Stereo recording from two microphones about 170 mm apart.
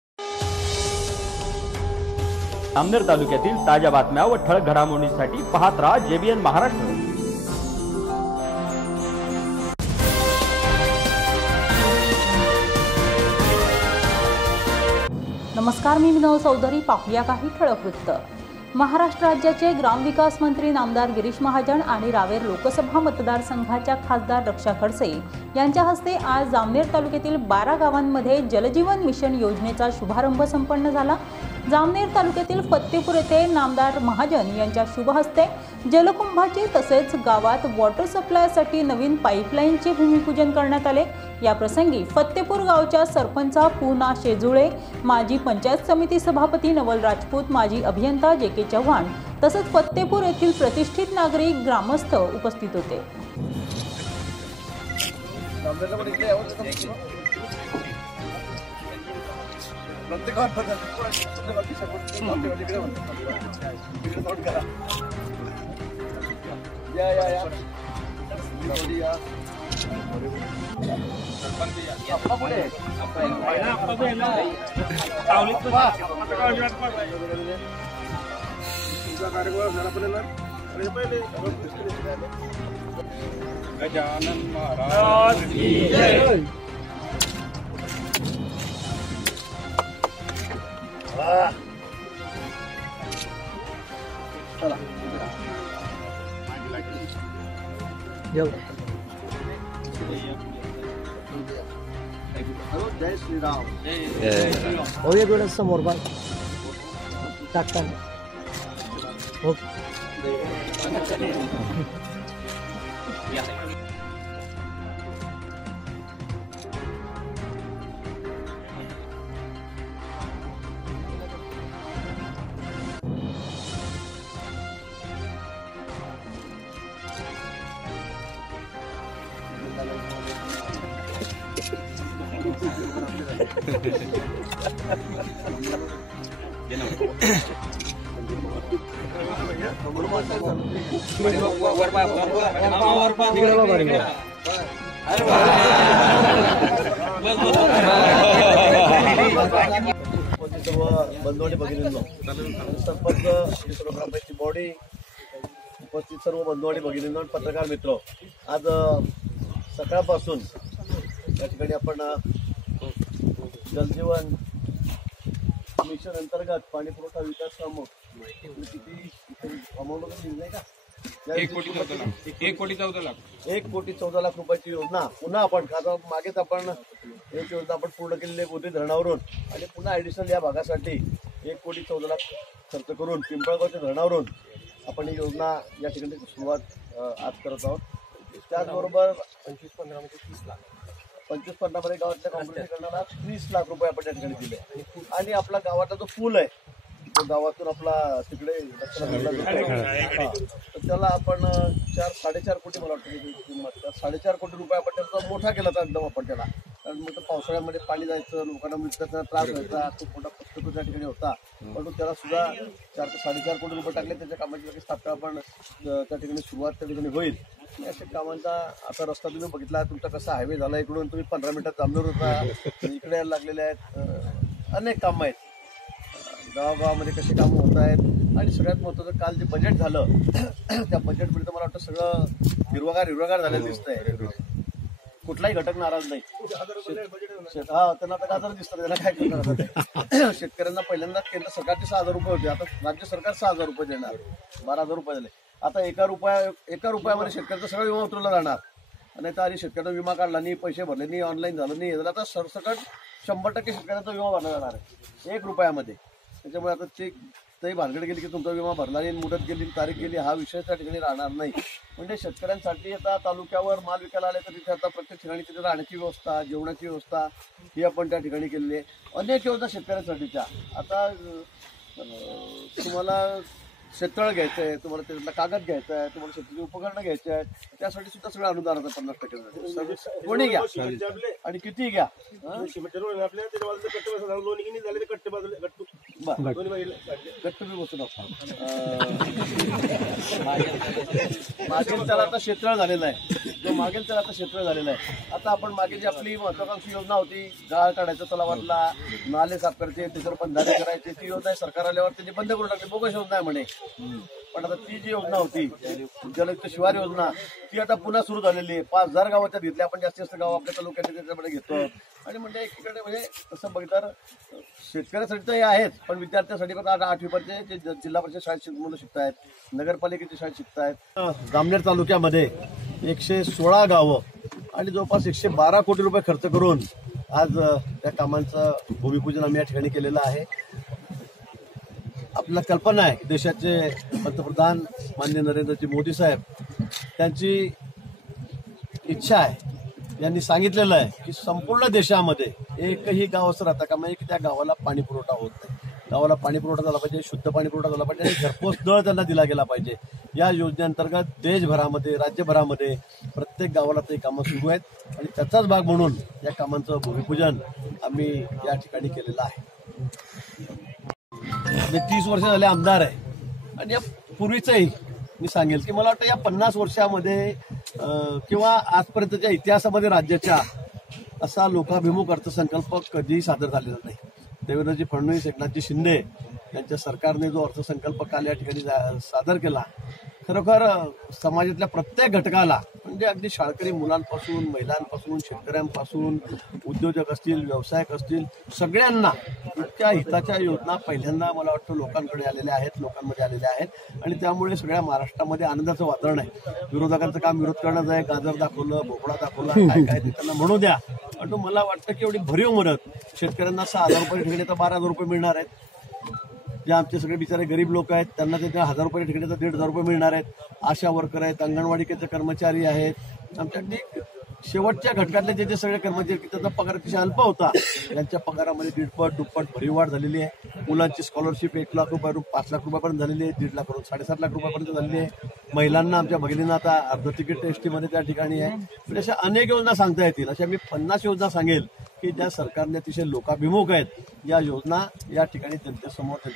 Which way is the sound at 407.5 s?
25° left (ahead or behind).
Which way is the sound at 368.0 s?
40° left (ahead or behind).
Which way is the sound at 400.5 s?
30° left (ahead or behind).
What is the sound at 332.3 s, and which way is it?
Speech, 35° left (ahead or behind).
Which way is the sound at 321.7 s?
30° left (ahead or behind).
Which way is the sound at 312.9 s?
25° left (ahead or behind).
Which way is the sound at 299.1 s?
5° left (ahead or behind).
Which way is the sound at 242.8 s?
25° left (ahead or behind).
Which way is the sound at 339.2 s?
25° left (ahead or behind).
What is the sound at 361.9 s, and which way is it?
A man's voice, 30° left (ahead or behind).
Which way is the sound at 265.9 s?
25° left (ahead or behind).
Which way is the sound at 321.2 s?
30° left (ahead or behind).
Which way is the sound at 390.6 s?
30° left (ahead or behind).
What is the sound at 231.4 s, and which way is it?
A man's voice, 20° left (ahead or behind).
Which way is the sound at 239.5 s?
45° left (ahead or behind).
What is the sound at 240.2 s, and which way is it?
Speech, 20° left (ahead or behind).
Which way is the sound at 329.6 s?
25° left (ahead or behind).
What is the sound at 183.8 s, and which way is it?
Speech, 20° left (ahead or behind).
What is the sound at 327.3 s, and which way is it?
Speech, 30° left (ahead or behind).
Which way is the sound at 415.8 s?
30° left (ahead or behind).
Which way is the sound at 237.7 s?
10° left (ahead or behind).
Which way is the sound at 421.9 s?
25° left (ahead or behind).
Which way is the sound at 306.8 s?
30° left (ahead or behind).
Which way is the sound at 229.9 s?
Centre (ahead or behind).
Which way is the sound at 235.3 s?
10° left (ahead or behind).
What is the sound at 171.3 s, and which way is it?
Speech, 90° left.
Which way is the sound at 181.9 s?
20° left (ahead or behind).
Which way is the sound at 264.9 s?
5° left (ahead or behind).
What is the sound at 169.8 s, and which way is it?
Speech, 15° left (ahead or behind).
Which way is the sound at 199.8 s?
35° left (ahead or behind).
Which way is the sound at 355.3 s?
30° left (ahead or behind).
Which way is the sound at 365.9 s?
35° left (ahead or behind).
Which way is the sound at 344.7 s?
30° left (ahead or behind).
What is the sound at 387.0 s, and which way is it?
A man's voice, 35° left (ahead or behind).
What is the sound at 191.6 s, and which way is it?
Speech, 15° left (ahead or behind).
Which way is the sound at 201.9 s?
20° left (ahead or behind).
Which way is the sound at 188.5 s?
10° left (ahead or behind).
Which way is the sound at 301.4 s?
25° left (ahead or behind).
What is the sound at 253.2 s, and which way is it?
Speech, 15° left (ahead or behind).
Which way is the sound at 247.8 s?
20° left (ahead or behind).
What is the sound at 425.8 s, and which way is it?
A man's voice, 25° left (ahead or behind).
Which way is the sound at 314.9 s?
20° left (ahead or behind).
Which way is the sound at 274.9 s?
25° left (ahead or behind).